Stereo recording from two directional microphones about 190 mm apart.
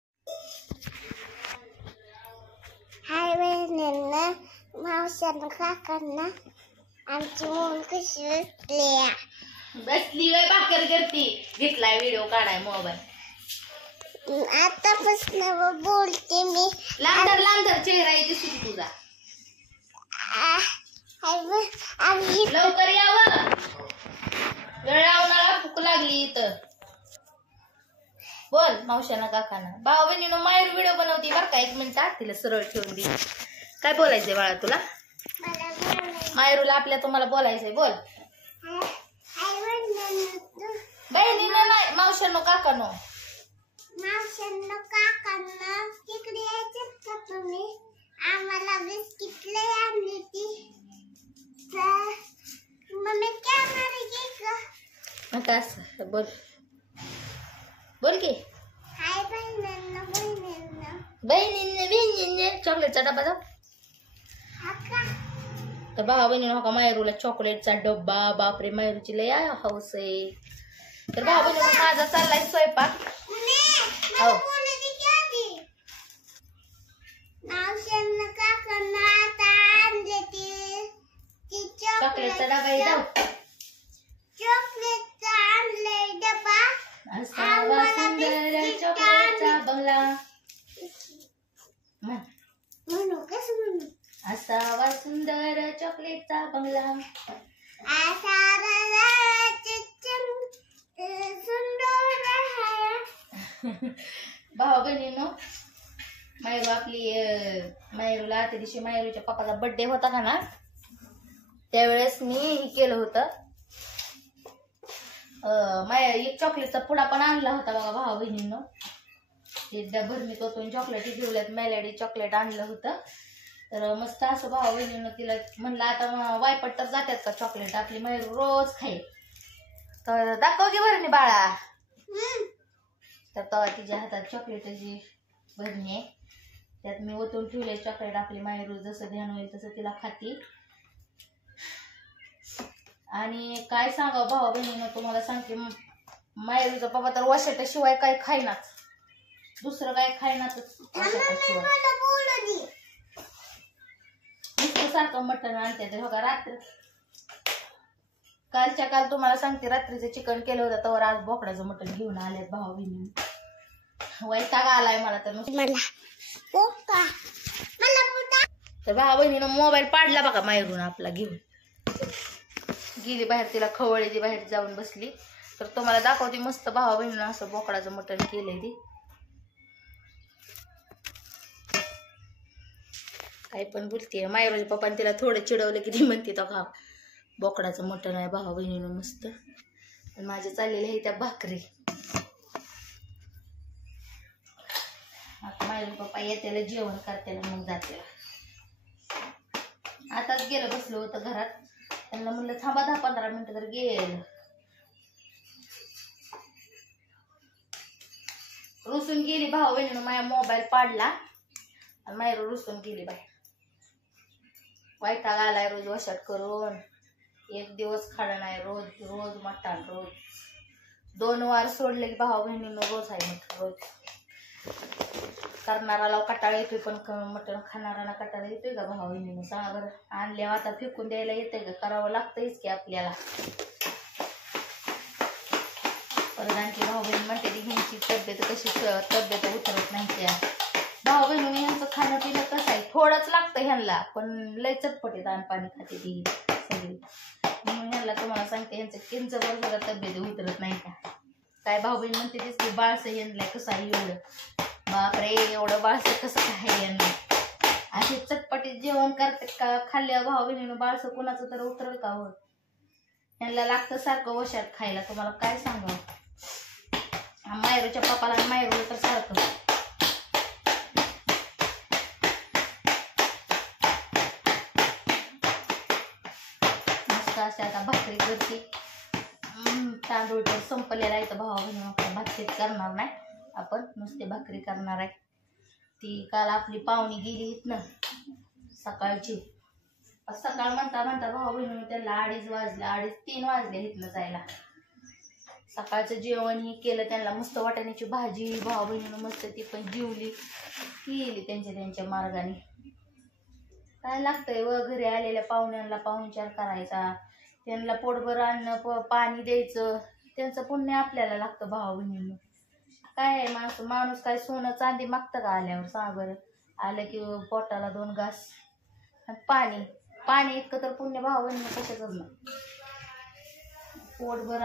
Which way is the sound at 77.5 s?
Centre (ahead or behind).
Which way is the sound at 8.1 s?
55° right (ahead or behind).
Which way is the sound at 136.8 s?
25° right (ahead or behind).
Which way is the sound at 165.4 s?
5° right (ahead or behind).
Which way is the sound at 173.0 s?
10° left (ahead or behind).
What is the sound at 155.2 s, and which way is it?
A woman's voice, 25° right (ahead or behind).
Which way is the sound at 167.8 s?
65° right (ahead or behind).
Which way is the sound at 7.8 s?
30° right (ahead or behind).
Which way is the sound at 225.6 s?
15° left (ahead or behind).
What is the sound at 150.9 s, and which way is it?
A child's voice, 15° left (ahead or behind).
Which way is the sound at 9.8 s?
25° left (ahead or behind).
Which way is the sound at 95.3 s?
45° right (ahead or behind).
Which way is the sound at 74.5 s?
35° left (ahead or behind).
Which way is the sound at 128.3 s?
25° right (ahead or behind).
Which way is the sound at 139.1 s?
25° right (ahead or behind).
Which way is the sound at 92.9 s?
Centre (ahead or behind).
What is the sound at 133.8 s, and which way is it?
A woman's voice, 25° right (ahead or behind).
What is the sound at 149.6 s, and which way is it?
A woman's voice, 25° right (ahead or behind).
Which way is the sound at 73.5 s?
35° left (ahead or behind).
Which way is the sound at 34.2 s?
Centre (ahead or behind).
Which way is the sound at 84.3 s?
Centre (ahead or behind).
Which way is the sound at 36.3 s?
25° right (ahead or behind).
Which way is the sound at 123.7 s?
25° right (ahead or behind).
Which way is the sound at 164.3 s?
25° right (ahead or behind).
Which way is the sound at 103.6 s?
30° right (ahead or behind).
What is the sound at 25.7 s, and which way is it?
Child singing, 20° right (ahead or behind).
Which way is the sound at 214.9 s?
10° left (ahead or behind).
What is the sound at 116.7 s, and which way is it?
A woman's voice, 25° right (ahead or behind).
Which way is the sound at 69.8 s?
25° right (ahead or behind).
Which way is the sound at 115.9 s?
10° right (ahead or behind).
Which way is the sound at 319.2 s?
10° left (ahead or behind).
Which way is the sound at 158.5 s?
25° right (ahead or behind).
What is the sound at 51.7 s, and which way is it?
Child singing, 5° right (ahead or behind).